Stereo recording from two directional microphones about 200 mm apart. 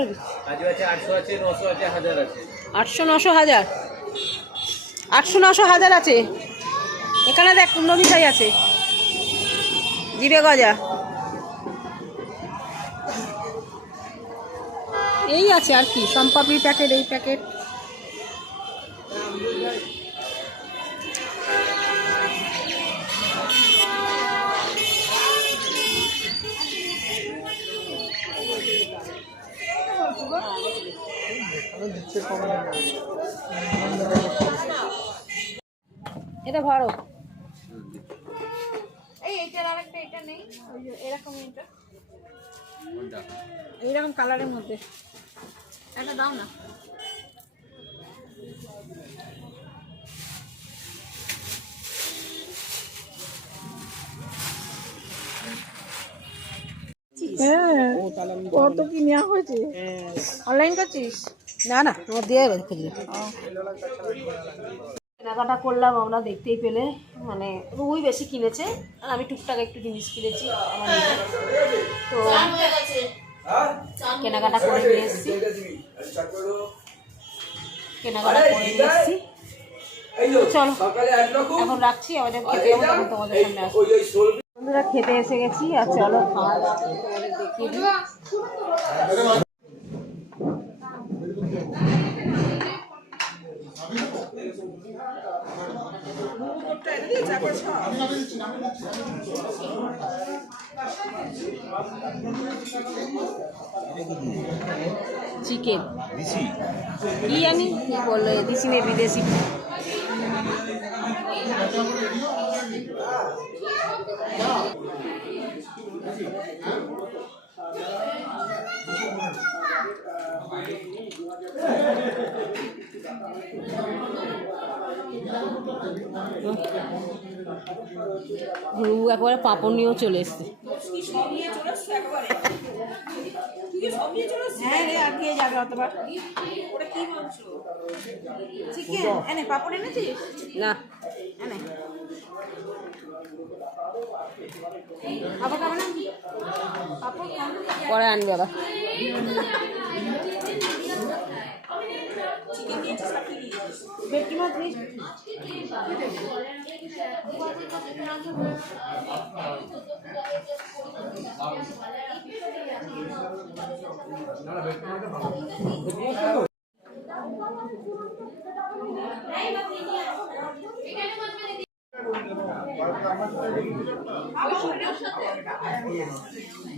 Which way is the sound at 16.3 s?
15° left (ahead or behind).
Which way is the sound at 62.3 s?
20° left (ahead or behind).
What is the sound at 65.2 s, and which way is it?
Speech, 5° left (ahead or behind).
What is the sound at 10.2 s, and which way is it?
Speech, 10° left (ahead or behind).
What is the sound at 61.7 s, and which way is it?
Speech, 10° left (ahead or behind).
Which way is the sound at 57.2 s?
40° right (ahead or behind).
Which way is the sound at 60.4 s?
30° right (ahead or behind).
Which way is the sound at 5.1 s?
20° left (ahead or behind).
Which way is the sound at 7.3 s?
25° left (ahead or behind).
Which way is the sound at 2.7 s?
30° left (ahead or behind).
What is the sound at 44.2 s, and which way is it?
Speech, 60° left (ahead or behind).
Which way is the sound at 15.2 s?
30° left (ahead or behind).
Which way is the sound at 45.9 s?
65° left (ahead or behind).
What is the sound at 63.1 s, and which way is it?
Speech, 20° right (ahead or behind).